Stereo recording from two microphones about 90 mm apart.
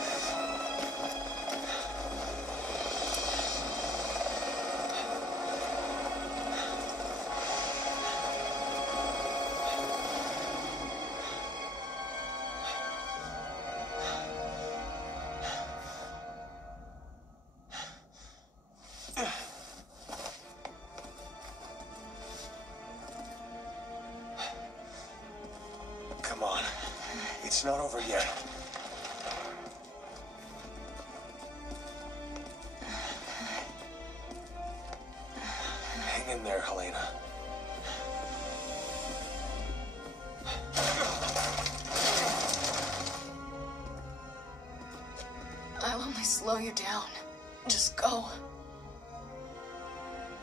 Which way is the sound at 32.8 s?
45° right (ahead or behind).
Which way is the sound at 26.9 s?
5° left (ahead or behind).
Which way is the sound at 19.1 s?
5° left (ahead or behind).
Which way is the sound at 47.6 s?
5° left (ahead or behind).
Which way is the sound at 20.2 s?
45° right (ahead or behind).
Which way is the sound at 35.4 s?
10° left (ahead or behind).